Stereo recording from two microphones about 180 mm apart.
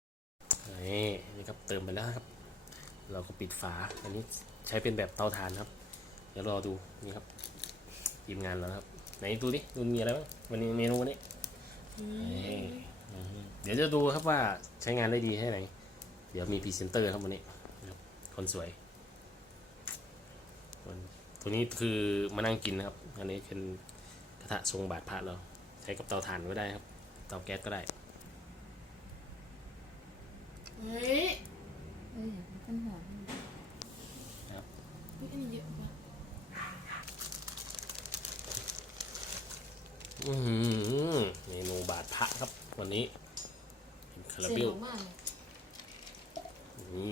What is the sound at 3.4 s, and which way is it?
Speech, 10° left (ahead or behind).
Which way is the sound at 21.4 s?
10° left (ahead or behind).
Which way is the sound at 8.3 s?
15° left (ahead or behind).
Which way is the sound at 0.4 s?
10° left (ahead or behind).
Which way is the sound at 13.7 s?
15° left (ahead or behind).